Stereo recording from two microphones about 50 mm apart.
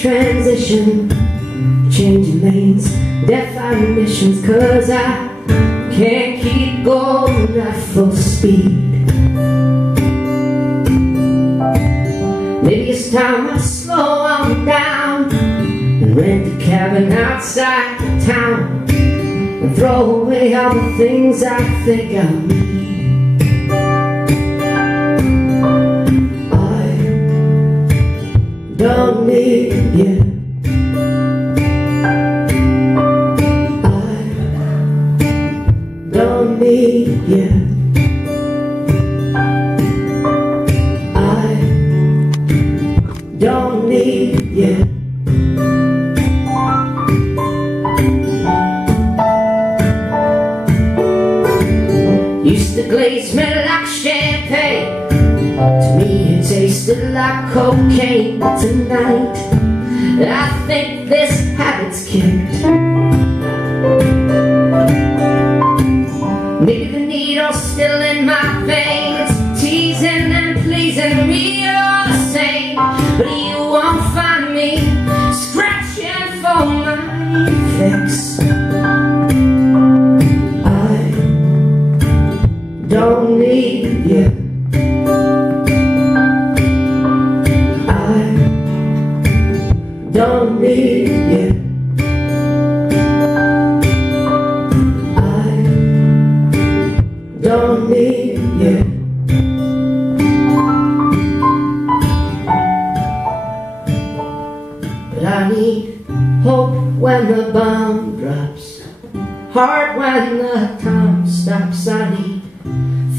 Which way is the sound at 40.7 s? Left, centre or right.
Centre.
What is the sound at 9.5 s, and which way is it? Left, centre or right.
Music, centre.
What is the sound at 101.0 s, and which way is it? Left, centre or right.
Music, centre.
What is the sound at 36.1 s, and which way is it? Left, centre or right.
Music, centre.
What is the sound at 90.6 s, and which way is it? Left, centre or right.
Music, centre.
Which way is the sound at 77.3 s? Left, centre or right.
Centre.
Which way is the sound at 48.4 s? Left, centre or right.
Right.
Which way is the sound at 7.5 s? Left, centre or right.
Centre.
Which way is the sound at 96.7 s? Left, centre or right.
Right.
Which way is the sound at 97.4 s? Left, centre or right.
Centre.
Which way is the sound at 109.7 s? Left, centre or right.
Centre.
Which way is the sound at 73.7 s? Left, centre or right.
Centre.